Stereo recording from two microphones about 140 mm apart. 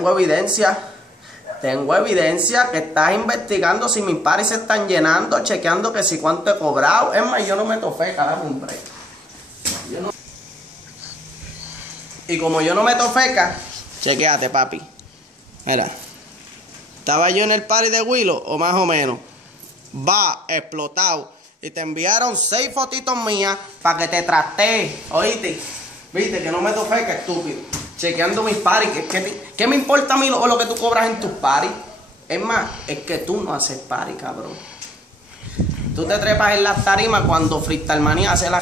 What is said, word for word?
Tengo evidencia, tengo evidencia que estás investigando si mis pares se están llenando, chequeando que si cuánto he cobrado. Es más, yo no meto feca, dame un break. Yo no... Y como yo no meto feca, chequéate, papi. Mira, ¿estaba yo en el party de Willow o más o menos? Va, explotado. Y te enviaron seis fotitos mías para que te traté. ¿Oíste? Viste que no meto feca, estúpido. Chequeando mis paris. ¿Qué, qué, ¿Qué me importa a mí lo, lo que tú cobras en tus paris? Es más, es que tú no haces paris, cabrón. Tú te trepas en las tarimas cuando Freestyle Manía hace la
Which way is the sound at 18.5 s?
85° right.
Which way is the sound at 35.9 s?
10° right (ahead or behind).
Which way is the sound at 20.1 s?
90° right.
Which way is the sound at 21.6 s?
60° right (ahead or behind).